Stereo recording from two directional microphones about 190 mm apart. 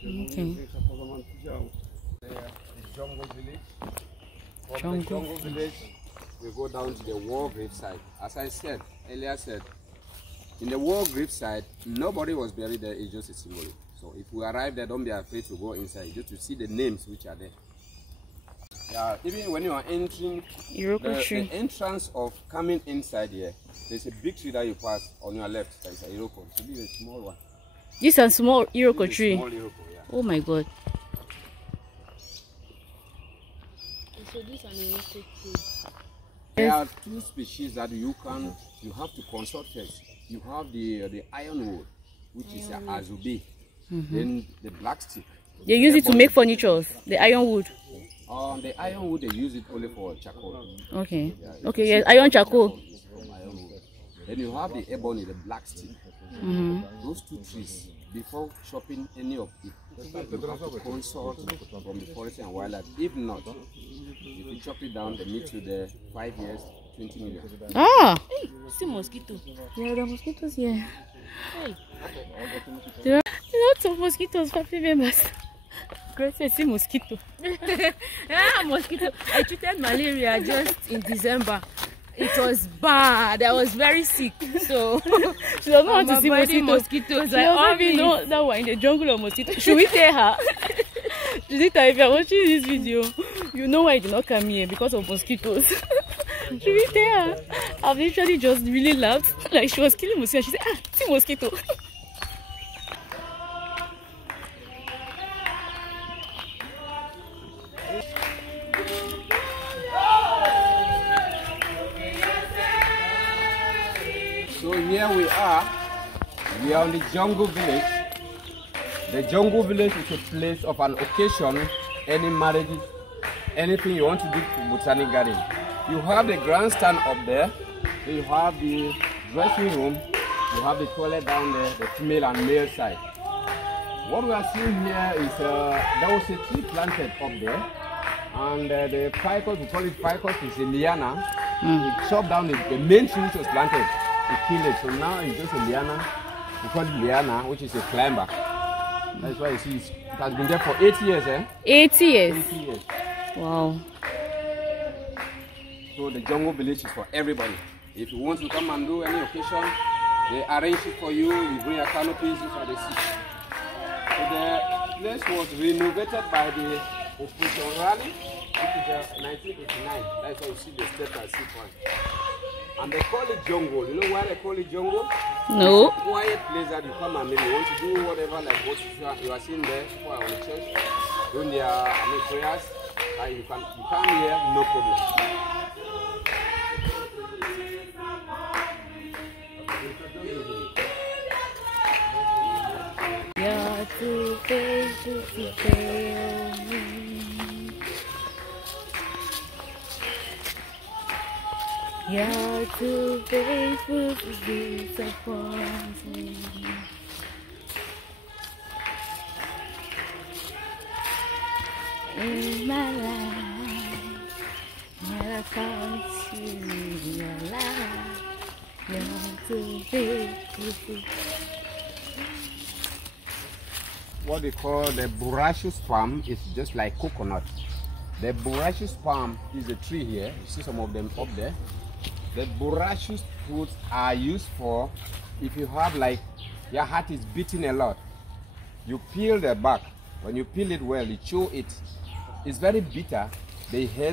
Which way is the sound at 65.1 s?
15° right (ahead or behind).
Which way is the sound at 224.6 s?
10° right (ahead or behind).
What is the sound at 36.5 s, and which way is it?
Speech, 10° right (ahead or behind).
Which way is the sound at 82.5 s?
10° right (ahead or behind).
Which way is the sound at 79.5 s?
10° right (ahead or behind).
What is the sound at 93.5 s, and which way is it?
Speech, 10° left (ahead or behind).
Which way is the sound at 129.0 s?
30° left (ahead or behind).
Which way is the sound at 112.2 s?
55° right (ahead or behind).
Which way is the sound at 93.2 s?
5° left (ahead or behind).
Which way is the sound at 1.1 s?
50° left (ahead or behind).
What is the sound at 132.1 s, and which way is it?
Speech, 25° left (ahead or behind).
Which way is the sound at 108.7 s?
25° left (ahead or behind).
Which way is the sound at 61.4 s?
20° right (ahead or behind).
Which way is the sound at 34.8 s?
5° right (ahead or behind).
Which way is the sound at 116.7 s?
Centre (ahead or behind).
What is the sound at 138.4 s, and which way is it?
Speech, 30° left (ahead or behind).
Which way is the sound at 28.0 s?
5° right (ahead or behind).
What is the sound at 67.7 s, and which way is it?
Speech, centre (ahead or behind).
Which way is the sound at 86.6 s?
Centre (ahead or behind).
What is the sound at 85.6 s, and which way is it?
A man's voice, 10° left (ahead or behind).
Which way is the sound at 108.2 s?
35° left (ahead or behind).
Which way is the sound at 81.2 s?
10° right (ahead or behind).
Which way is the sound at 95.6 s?
10° left (ahead or behind).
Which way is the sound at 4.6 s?
Centre (ahead or behind).